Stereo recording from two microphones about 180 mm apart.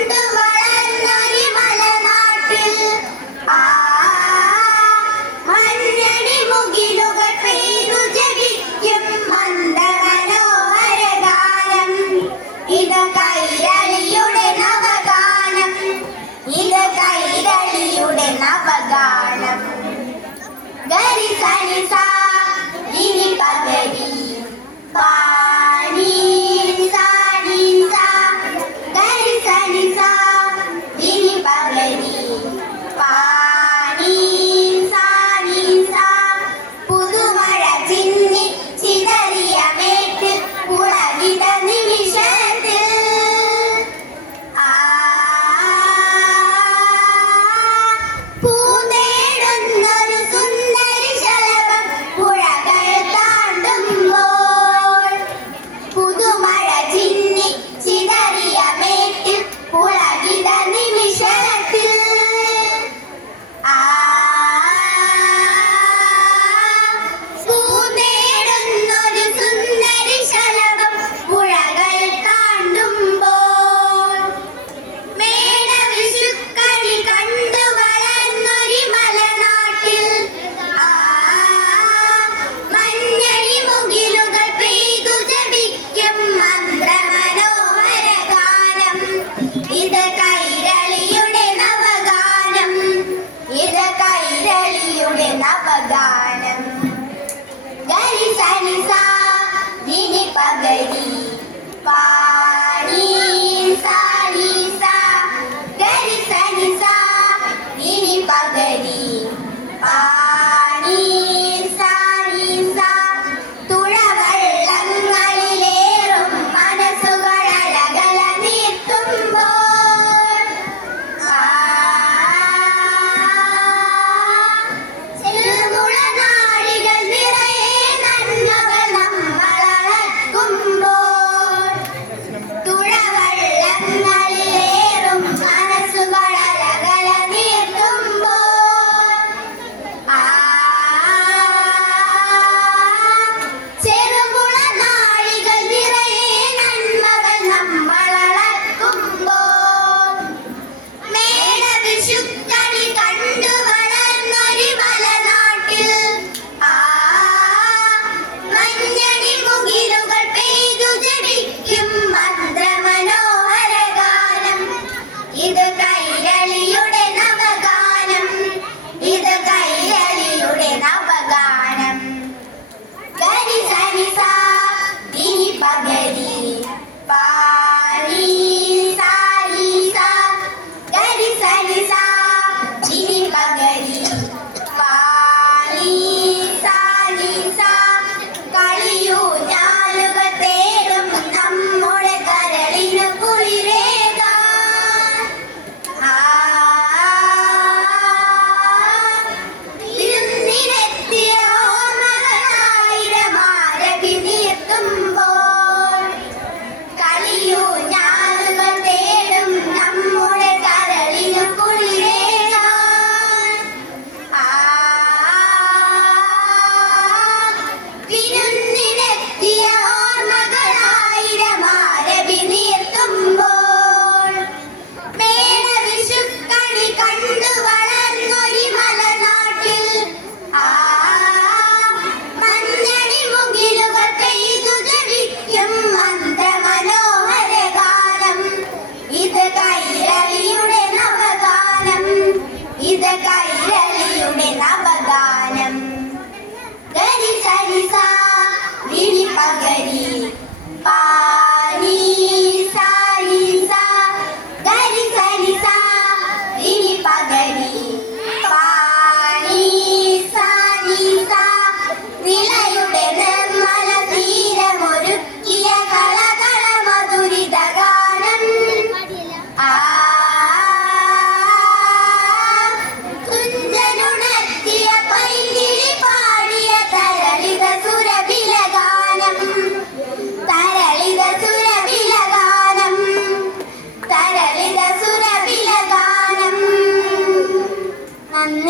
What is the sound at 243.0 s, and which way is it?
Music, 35° left (ahead or behind).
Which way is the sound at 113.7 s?
30° left (ahead or behind).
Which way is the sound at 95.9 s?
35° left (ahead or behind).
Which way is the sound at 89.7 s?
45° left (ahead or behind).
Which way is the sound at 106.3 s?
35° left (ahead or behind).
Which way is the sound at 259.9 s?
30° left (ahead or behind).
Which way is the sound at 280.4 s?
30° left (ahead or behind).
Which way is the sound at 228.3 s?
35° left (ahead or behind).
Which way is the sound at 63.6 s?
35° left (ahead or behind).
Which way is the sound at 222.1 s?
35° left (ahead or behind).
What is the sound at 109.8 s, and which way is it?
Child singing, 35° left (ahead or behind).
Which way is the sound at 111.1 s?
30° left (ahead or behind).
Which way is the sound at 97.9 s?
35° left (ahead or behind).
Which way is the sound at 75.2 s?
45° left (ahead or behind).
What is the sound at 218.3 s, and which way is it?
Child singing, 35° left (ahead or behind).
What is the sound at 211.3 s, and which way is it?
Child singing, 35° left (ahead or behind).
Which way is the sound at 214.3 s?
40° left (ahead or behind).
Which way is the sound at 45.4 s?
35° left (ahead or behind).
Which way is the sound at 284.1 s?
30° left (ahead or behind).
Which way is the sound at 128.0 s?
35° left (ahead or behind).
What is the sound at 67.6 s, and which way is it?
Music, 45° left (ahead or behind).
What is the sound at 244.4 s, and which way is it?
Child singing, 35° left (ahead or behind).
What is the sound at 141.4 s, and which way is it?
Music, 35° left (ahead or behind).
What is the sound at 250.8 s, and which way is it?
Child singing, 35° left (ahead or behind).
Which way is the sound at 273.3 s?
30° left (ahead or behind).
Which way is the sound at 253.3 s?
35° left (ahead or behind).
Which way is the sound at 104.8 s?
40° left (ahead or behind).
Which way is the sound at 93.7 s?
35° left (ahead or behind).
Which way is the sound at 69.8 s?
45° left (ahead or behind).